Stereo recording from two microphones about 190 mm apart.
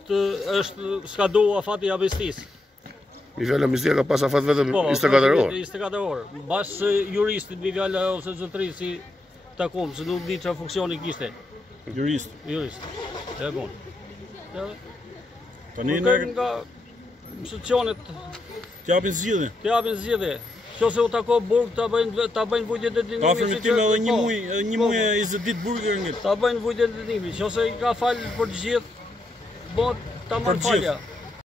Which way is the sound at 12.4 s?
5° right (ahead or behind).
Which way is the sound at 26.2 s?
Centre (ahead or behind).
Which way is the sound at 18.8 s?
40° right (ahead or behind).